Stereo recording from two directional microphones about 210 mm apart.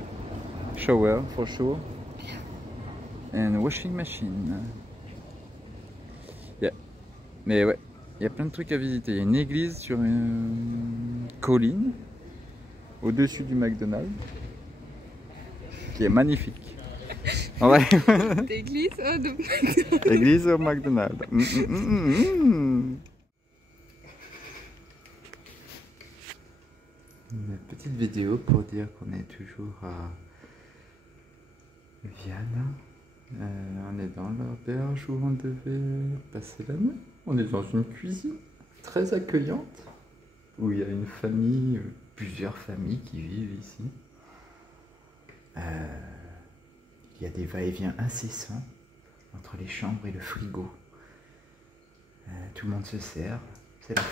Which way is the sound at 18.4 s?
50° right (ahead or behind).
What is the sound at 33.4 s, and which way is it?
Speech, 5° right (ahead or behind).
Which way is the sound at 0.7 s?
10° right (ahead or behind).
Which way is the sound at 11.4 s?
10° right (ahead or behind).